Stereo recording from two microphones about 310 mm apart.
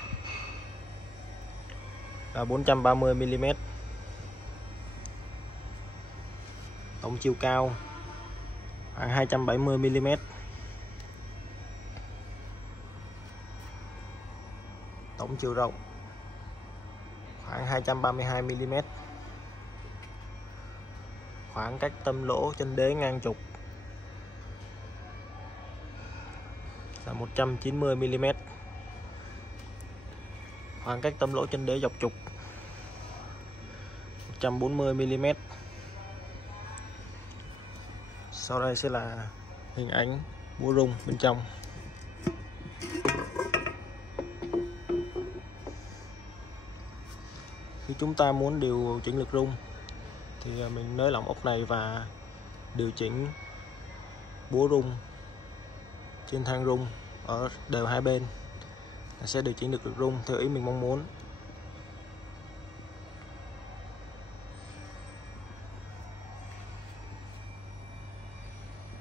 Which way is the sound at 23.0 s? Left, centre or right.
Centre.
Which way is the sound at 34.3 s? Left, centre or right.
Centre.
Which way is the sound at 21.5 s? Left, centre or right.
Centre.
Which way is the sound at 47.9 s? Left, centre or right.
Centre.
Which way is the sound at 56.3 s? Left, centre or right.
Centre.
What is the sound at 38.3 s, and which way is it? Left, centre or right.
Speech, centre.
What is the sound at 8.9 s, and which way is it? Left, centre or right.
A man's voice, centre.